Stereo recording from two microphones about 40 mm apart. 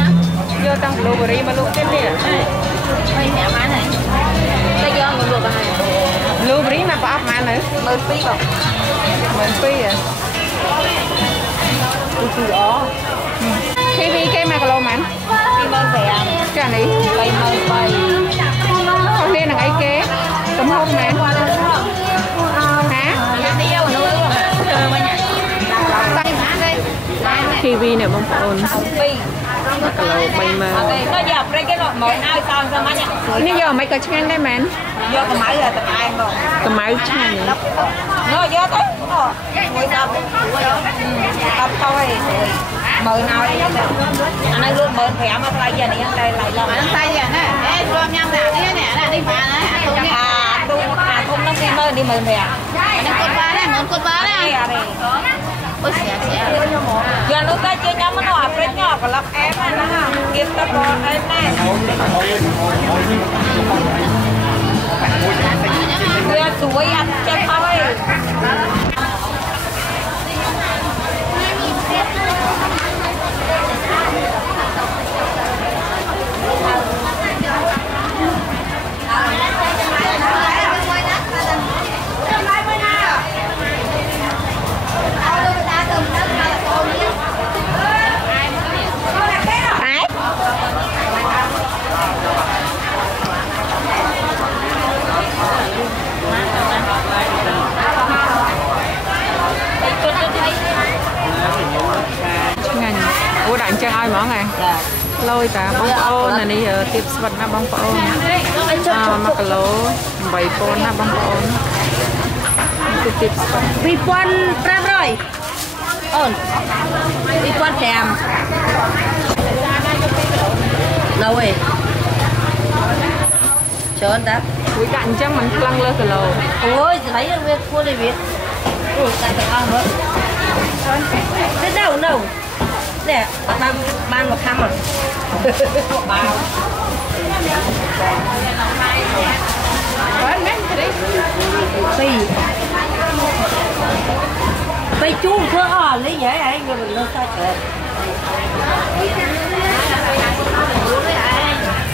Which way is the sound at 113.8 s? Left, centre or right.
Centre.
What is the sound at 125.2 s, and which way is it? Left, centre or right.
Speech, centre.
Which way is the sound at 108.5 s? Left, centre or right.
Centre.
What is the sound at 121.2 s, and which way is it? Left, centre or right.
Speech, centre.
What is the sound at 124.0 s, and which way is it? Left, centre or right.
Speech, centre.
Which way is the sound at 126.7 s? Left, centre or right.
Centre.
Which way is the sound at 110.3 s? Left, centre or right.
Centre.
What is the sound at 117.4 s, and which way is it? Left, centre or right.
Speech, centre.